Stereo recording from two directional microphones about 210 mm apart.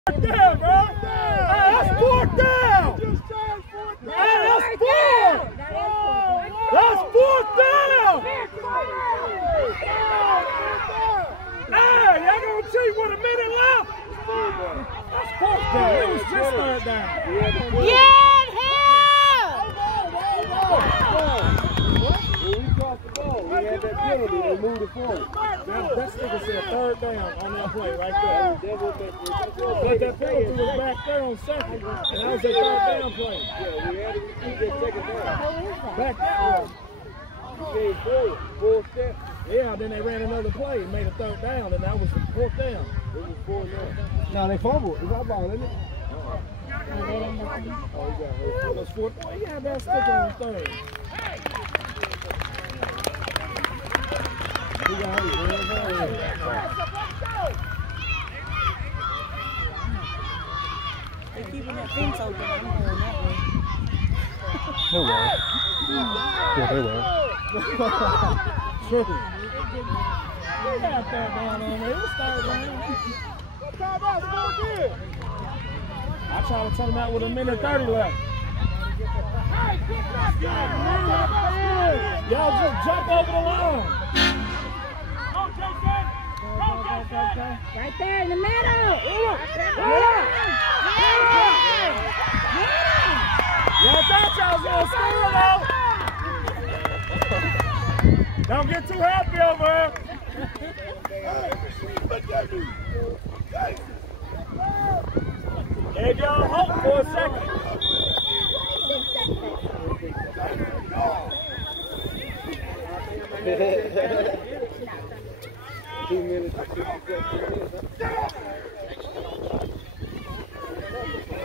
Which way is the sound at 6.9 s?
30° left (ahead or behind).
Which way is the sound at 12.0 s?
35° left (ahead or behind).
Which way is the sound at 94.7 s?
15° left (ahead or behind).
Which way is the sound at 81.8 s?
25° left (ahead or behind).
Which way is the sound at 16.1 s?
40° left (ahead or behind).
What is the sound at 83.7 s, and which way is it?
Music, 55° left (ahead or behind).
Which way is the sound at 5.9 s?
35° right (ahead or behind).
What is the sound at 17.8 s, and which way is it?
Run, 30° right (ahead or behind).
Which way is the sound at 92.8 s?
45° left (ahead or behind).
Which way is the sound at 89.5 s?
40° right (ahead or behind).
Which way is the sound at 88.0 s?
45° left (ahead or behind).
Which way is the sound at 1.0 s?
40° right (ahead or behind).